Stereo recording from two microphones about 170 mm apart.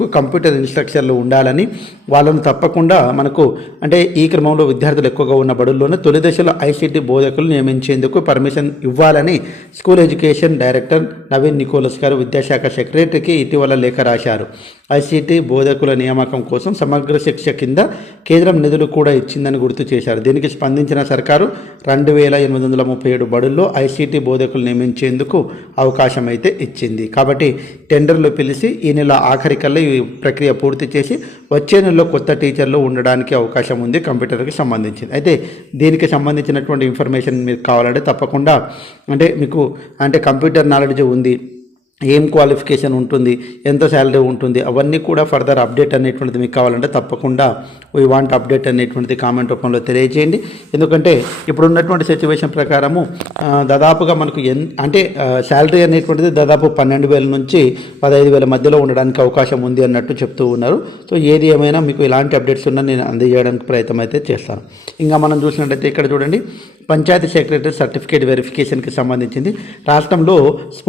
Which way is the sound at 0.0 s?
45° left (ahead or behind).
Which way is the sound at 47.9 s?
35° left (ahead or behind).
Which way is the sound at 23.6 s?
40° left (ahead or behind).